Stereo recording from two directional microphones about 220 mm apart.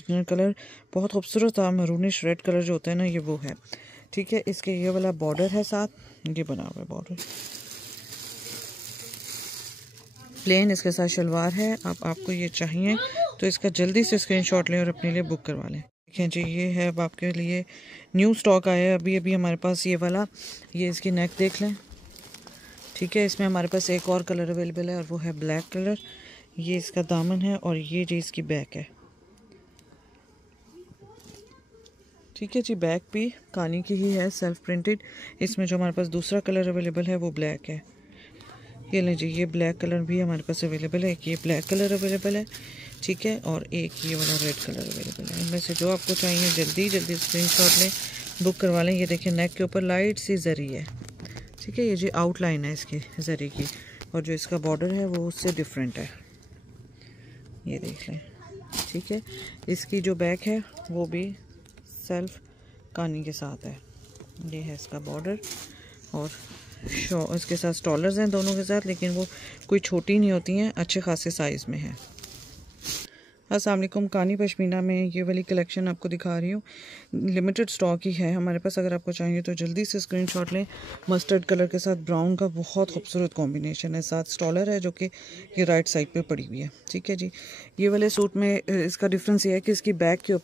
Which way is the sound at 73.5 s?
5° right (ahead or behind).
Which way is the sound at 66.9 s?
5° left (ahead or behind).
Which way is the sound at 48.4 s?
5° right (ahead or behind).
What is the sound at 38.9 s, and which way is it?
Speech, centre (ahead or behind).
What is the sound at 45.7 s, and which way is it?
Speech, centre (ahead or behind).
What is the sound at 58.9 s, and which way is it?
A woman's voice, 15° left (ahead or behind).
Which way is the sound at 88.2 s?
5° left (ahead or behind).